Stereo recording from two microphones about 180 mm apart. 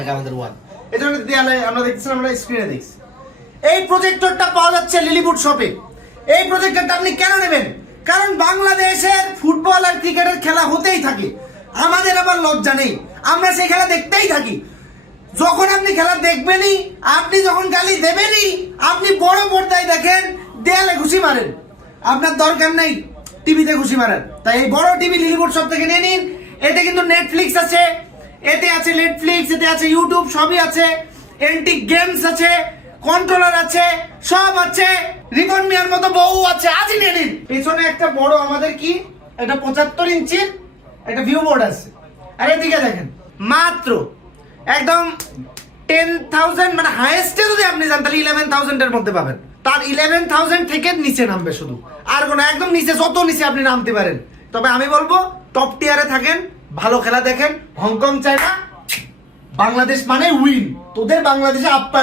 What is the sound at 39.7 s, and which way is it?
Speech, 10° right (ahead or behind).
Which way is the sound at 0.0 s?
5° right (ahead or behind).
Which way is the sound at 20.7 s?
15° right (ahead or behind).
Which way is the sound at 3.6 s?
10° right (ahead or behind).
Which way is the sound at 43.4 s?
10° right (ahead or behind).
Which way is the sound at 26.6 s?
10° right (ahead or behind).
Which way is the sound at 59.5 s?
10° right (ahead or behind).